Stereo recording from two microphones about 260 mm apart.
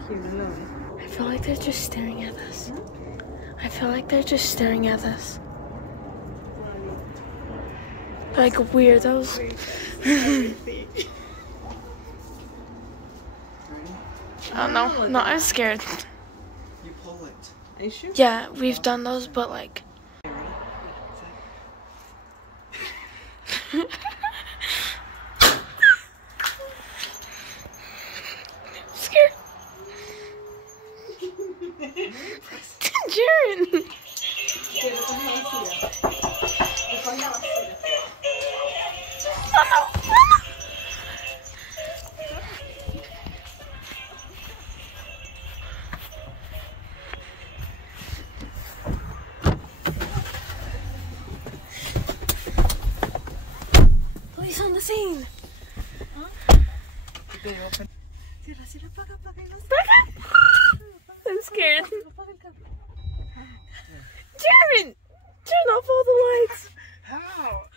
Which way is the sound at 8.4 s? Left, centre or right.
Left.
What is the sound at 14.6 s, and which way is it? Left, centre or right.
A woman's voice, centre.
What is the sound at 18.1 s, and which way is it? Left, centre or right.
A woman's voice, centre.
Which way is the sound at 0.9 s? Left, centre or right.
Left.